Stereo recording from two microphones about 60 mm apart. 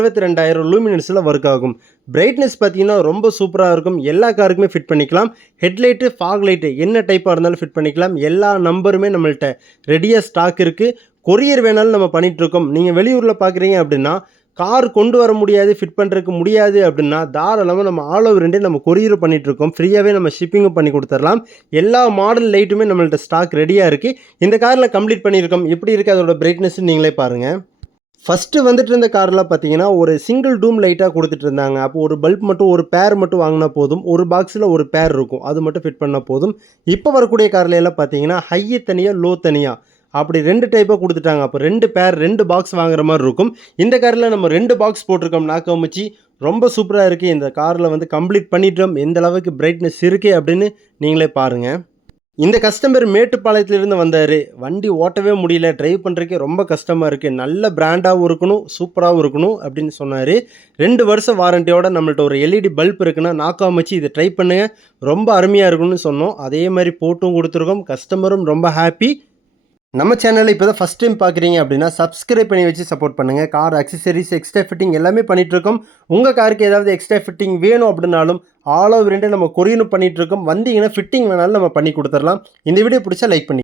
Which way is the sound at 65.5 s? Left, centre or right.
Right.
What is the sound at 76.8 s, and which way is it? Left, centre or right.
Speech, right.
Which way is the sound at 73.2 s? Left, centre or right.
Right.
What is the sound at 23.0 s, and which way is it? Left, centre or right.
Speech, right.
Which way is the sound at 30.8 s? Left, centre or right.
Right.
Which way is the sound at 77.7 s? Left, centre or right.
Right.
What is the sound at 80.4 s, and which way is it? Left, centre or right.
Speech, right.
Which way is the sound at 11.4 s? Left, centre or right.
Right.